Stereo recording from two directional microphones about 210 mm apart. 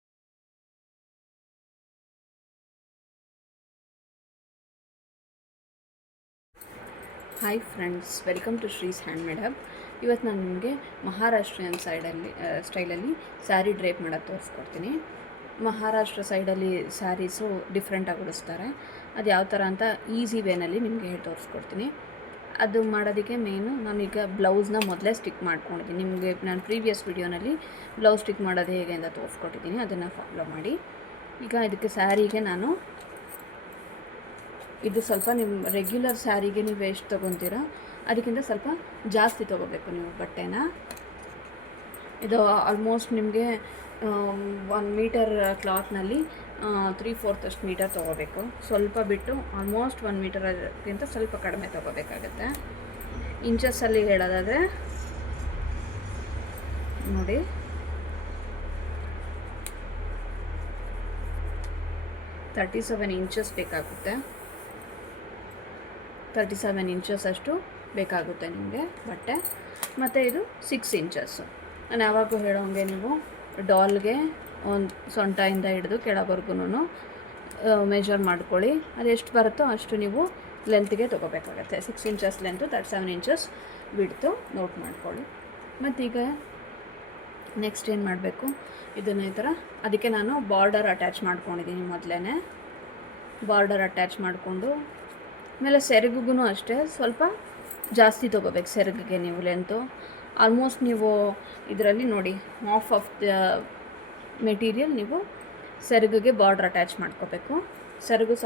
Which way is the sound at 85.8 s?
35° left (ahead or behind).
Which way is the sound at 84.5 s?
35° left (ahead or behind).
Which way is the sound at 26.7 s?
45° left (ahead or behind).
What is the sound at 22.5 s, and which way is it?
Speech, 40° left (ahead or behind).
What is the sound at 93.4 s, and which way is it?
Speech, 40° left (ahead or behind).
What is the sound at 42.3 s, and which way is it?
Speech, 40° left (ahead or behind).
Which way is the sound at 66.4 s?
40° left (ahead or behind).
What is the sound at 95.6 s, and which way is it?
Speech, 40° left (ahead or behind).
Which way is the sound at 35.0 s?
40° left (ahead or behind).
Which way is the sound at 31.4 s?
40° left (ahead or behind).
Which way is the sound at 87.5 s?
40° left (ahead or behind).